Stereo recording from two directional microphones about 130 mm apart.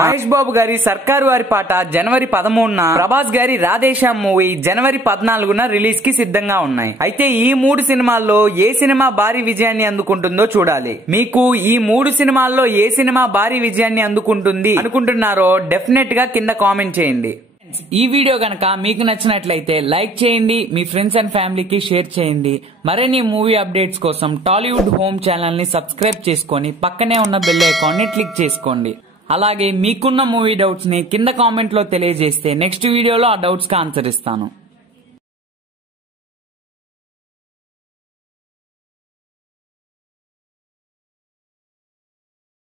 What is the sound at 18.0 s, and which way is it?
Speech, 45° right (ahead or behind).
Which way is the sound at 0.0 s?
20° right (ahead or behind).